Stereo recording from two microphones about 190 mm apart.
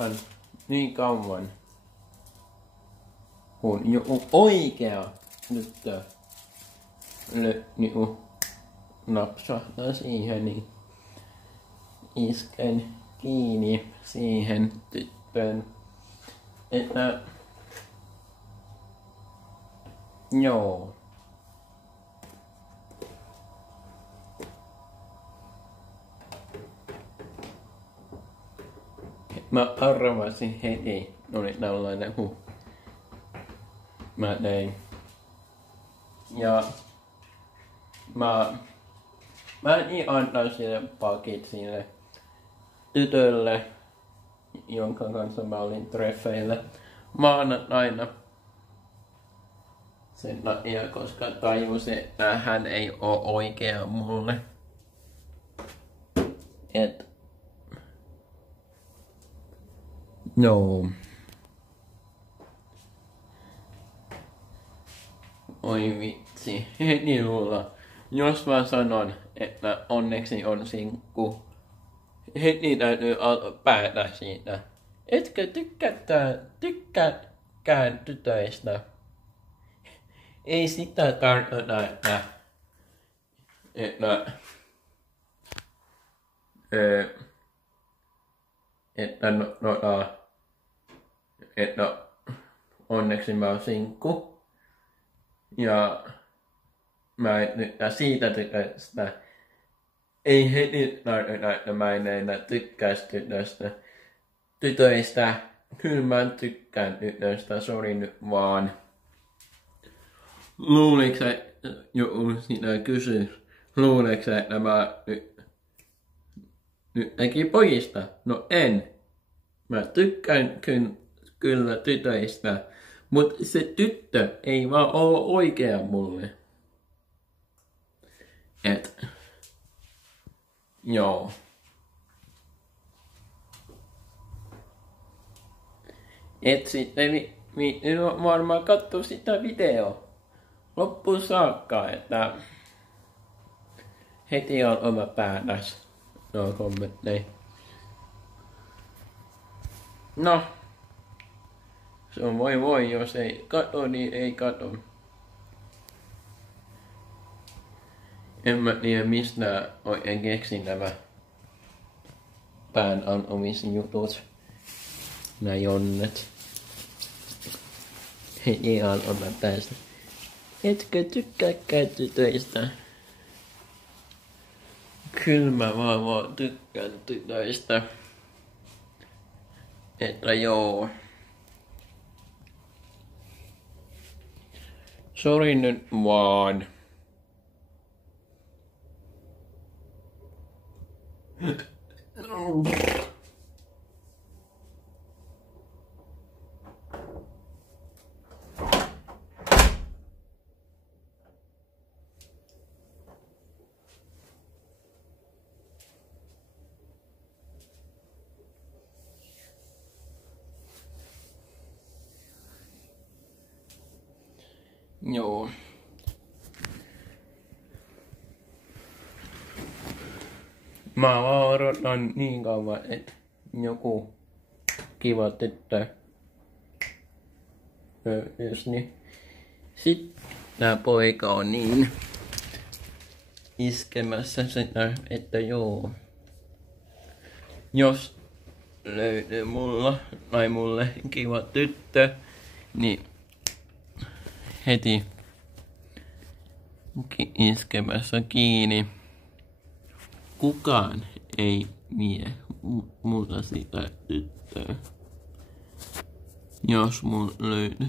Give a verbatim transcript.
niin kauan, kun joku oikea nyt niin napsahtaa siihen, niin isken kiinni siihen tyttöön. Että joo. Mä arvasin heti, oli tällainen huh. Mä tein. Ja mä, mä en antaa sille pakit sille tytölle, jonka kanssa mä olin treffeillä. Mä annan aina sen takia, koska tajusin, että hän ei oo oikea mulle. Et joo. Oi vitsi, heti luulla. Jos mä sanon, että onneksi on sinkku, heti täytyy päätä siitä. Etkö tykkääkään tytöistä? Ei sitä tarkoita, että, että, että, no, no, että onneksi mä oon sinkku. Ja mä en tykkää siitä tytöstä. Ei heti tarkoita, että mä en enää tykkäisi tytöstä. Tytöistä. Kyllä mä tykkään tytöstä, sori nyt vaan. Luuliks sä joku sitä kysyy? Luuliks sä, että mä nyt, nyt tekin pojista? No en. Mä tykkään ky- kyllä tytöistä. Mut se tyttö ei vaan oo oikea mulle. Et. Joo. Et sitten vi, vi, varmaan katso sitä videoa loppuun saakka, että heti on oma päätös. No kommenttei. No. Se on voi voi, jos ei kato, niin ei kato. En mä tiedä mistä oikein keksin nämä pään anomisjutut. Nää jonnet. Hei, anna tästä. Etkö tykkääkään tytöistä? Kyllä mä vaan, vaan tykkään tytöistä. Että joo. Sori nyt vaan. Joo. Mä vaan odotan niin kauan, että joku kiva tyttö löytyisi, niin sit tää poika on niin iskemässä sitä, että joo. Jos löytyy mulla tai mulle kiva tyttö, niin heti iskemässä kiinni. Kukaan ei vie multa sitä tyttöä. Jos mun löytyy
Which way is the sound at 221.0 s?
10° left (ahead or behind).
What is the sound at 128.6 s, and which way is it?
Speech, 5° left (ahead or behind).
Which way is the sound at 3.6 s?
10° left (ahead or behind).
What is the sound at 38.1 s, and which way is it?
Speech, 10° left (ahead or behind).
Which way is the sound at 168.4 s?
15° left (ahead or behind).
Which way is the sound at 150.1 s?
10° left (ahead or behind).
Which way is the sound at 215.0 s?
5° right (ahead or behind).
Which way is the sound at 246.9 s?
10° left (ahead or behind).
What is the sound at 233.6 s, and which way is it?
Speech, centre (ahead or behind).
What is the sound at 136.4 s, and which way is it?
Speech, 10° left (ahead or behind).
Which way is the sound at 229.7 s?
10° left (ahead or behind).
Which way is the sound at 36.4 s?
15° left (ahead or behind).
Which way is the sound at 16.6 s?
15° left (ahead or behind).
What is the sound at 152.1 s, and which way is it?
Speech, 10° left (ahead or behind).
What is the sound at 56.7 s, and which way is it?
Speech, 10° left (ahead or behind).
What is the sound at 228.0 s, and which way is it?
Speech, 10° left (ahead or behind).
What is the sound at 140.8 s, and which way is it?
Speech, 10° left (ahead or behind).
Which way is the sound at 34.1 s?
10° left (ahead or behind).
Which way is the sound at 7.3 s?
20° left (ahead or behind).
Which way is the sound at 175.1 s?
15° left (ahead or behind).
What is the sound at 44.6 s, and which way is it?
Speech, 10° left (ahead or behind).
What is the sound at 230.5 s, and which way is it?
Speech, 20° left (ahead or behind).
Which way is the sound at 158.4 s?
10° left (ahead or behind).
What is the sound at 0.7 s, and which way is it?
Speech, 15° left (ahead or behind).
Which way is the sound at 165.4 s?
15° left (ahead or behind).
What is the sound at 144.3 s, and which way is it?
Speech, 10° left (ahead or behind).